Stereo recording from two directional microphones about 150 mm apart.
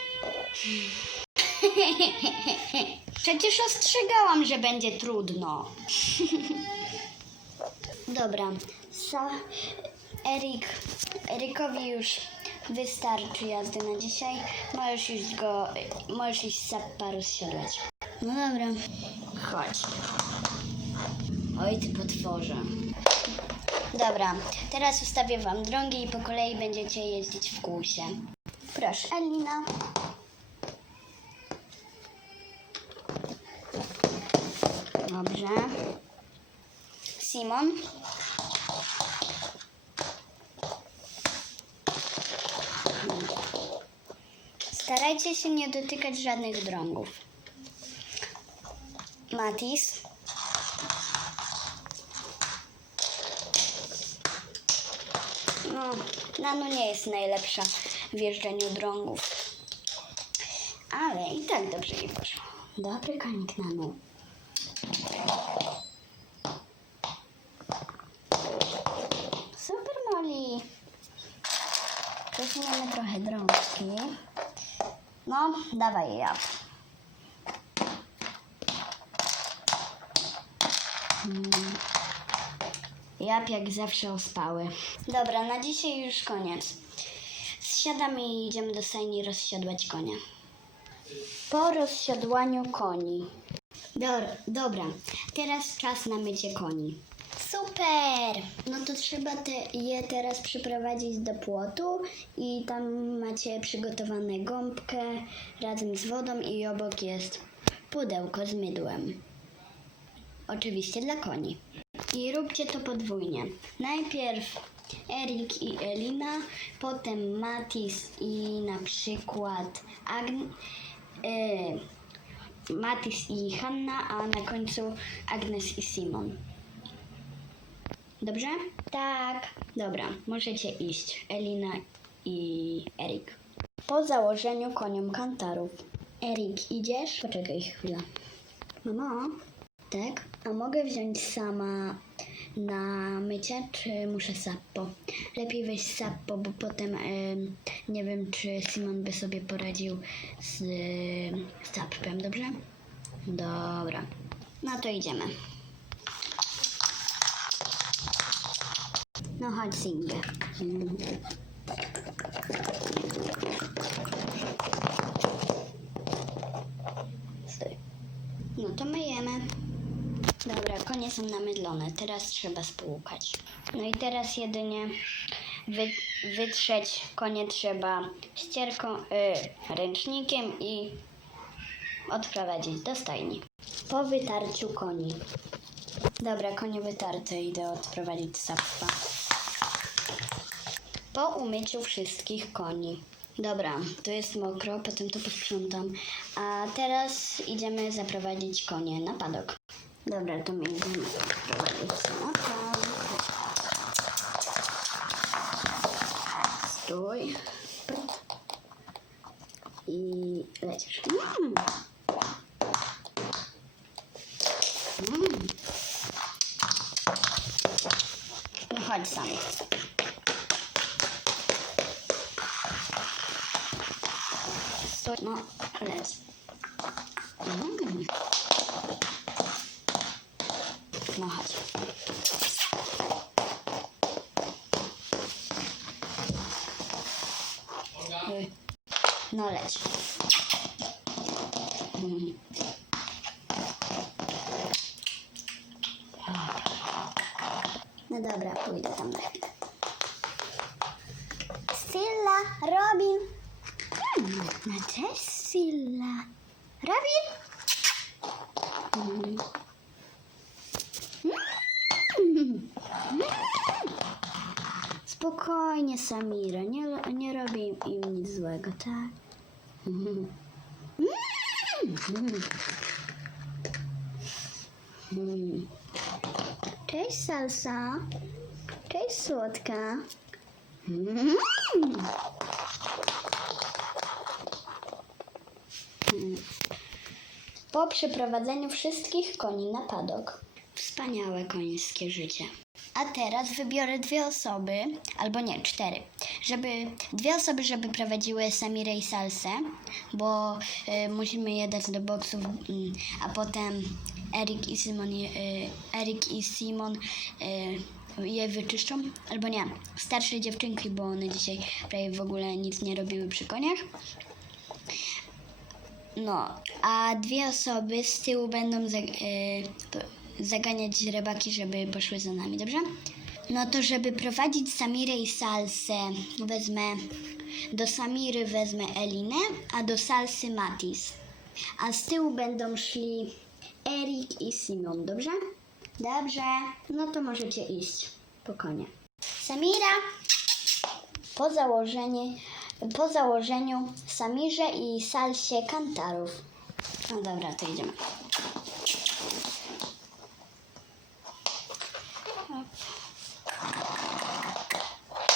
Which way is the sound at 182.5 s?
Centre (ahead or behind).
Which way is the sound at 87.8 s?
10° right (ahead or behind).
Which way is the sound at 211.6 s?
40° left (ahead or behind).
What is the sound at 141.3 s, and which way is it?
Speech, 20° right (ahead or behind).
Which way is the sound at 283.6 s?
15° left (ahead or behind).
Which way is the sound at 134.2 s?
5° left (ahead or behind).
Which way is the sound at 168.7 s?
10° right (ahead or behind).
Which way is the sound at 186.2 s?
5° right (ahead or behind).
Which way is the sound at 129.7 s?
Centre (ahead or behind).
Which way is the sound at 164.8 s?
5° left (ahead or behind).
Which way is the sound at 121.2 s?
10° left (ahead or behind).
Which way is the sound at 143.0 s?
Centre (ahead or behind).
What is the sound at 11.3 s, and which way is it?
Speech, 5° right (ahead or behind).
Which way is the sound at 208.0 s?
60° right (ahead or behind).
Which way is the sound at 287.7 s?
5° right (ahead or behind).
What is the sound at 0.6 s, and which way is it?
A woman's voice, centre (ahead or behind).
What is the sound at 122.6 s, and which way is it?
A woman's voice, centre (ahead or behind).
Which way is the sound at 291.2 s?
15° right (ahead or behind).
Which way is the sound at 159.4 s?
Centre (ahead or behind).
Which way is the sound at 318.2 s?
30° right (ahead or behind).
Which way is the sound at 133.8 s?
15° right (ahead or behind).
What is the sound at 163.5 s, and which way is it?
Water, 20° right (ahead or behind).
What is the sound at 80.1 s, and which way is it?
Typewriter, centre (ahead or behind).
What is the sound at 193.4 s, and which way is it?
Speech, centre (ahead or behind).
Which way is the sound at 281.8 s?
25° right (ahead or behind).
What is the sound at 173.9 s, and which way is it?
Speech, 5° left (ahead or behind).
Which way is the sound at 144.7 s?
5° left (ahead or behind).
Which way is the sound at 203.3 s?
35° left (ahead or behind).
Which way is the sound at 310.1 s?
Centre (ahead or behind).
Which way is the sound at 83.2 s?
15° right (ahead or behind).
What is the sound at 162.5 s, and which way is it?
Liquid, centre (ahead or behind).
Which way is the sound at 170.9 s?
10° right (ahead or behind).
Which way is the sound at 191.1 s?
10° right (ahead or behind).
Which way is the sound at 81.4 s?
20° right (ahead or behind).